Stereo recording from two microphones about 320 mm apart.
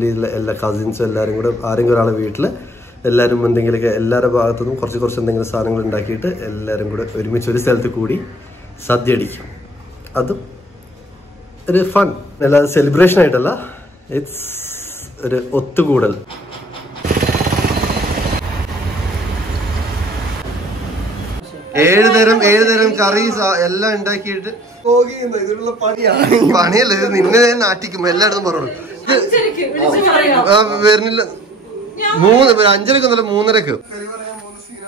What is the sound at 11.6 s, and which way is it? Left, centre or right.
Speech, centre.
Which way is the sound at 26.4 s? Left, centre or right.
Centre.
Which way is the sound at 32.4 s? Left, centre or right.
Centre.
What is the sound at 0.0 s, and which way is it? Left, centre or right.
A man's voice, centre.